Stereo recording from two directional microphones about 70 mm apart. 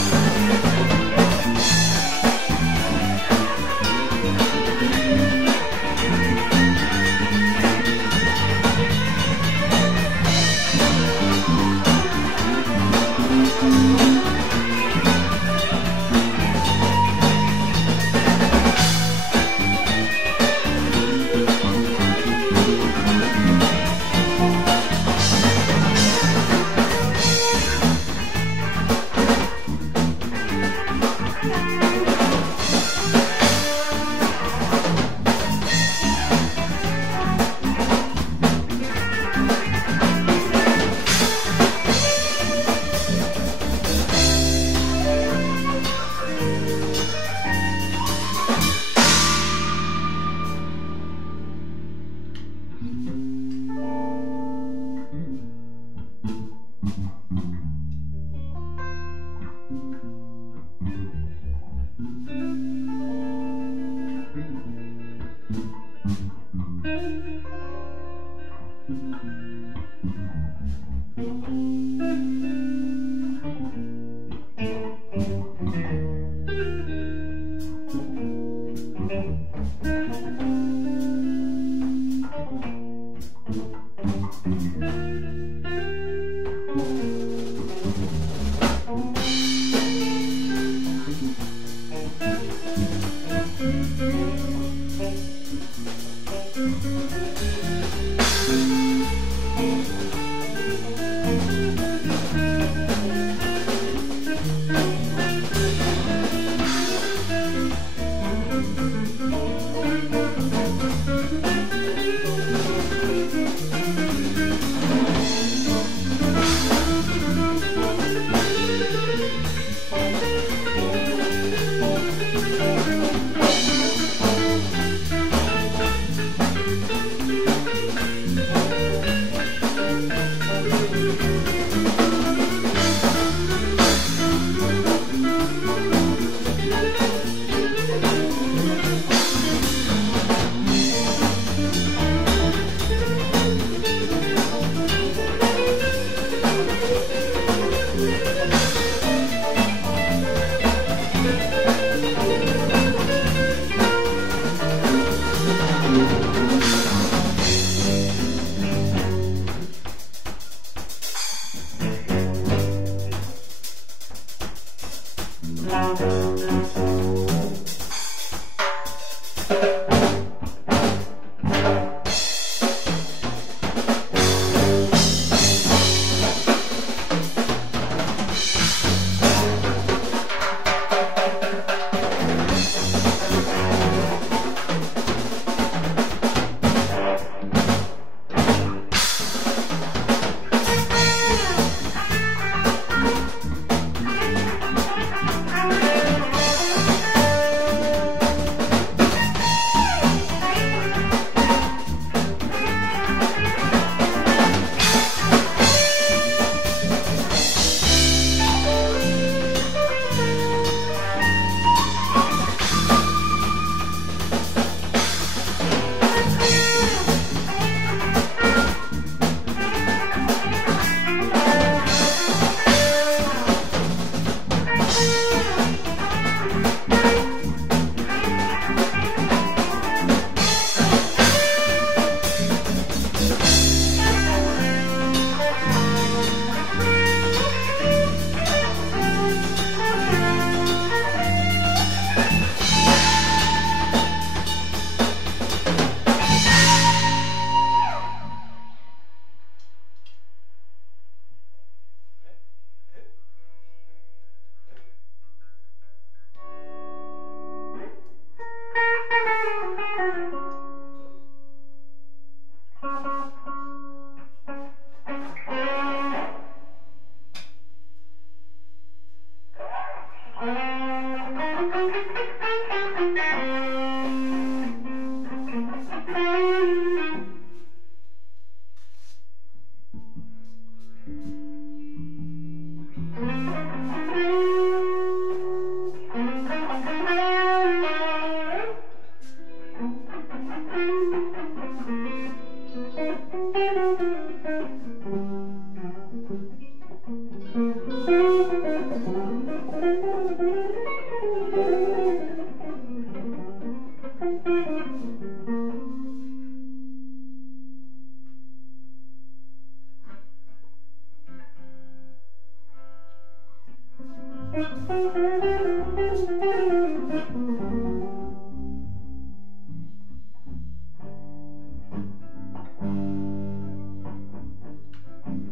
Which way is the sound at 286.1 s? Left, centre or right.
Left.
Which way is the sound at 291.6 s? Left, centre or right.
Right.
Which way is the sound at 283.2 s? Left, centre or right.
Left.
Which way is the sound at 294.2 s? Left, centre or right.
Left.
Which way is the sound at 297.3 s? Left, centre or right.
Centre.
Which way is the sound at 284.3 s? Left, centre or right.
Right.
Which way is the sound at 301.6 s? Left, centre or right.
Left.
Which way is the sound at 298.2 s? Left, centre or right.
Right.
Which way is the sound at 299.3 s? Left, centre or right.
Centre.